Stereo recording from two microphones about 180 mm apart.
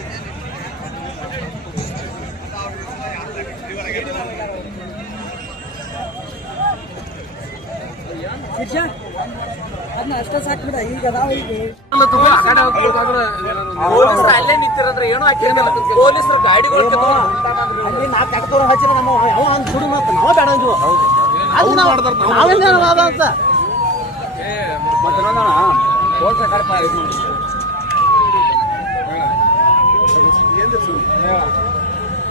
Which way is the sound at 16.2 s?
25° left (ahead or behind).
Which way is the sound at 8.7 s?
65° left (ahead or behind).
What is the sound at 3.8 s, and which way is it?
Chatter, 55° left (ahead or behind).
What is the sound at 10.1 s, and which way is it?
A woman's voice, 60° left (ahead or behind).